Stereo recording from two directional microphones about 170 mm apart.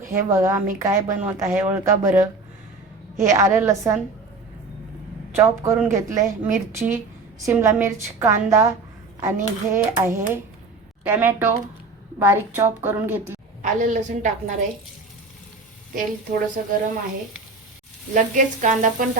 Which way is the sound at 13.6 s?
45° right (ahead or behind).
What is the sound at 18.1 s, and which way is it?
A woman's voice, 45° right (ahead or behind).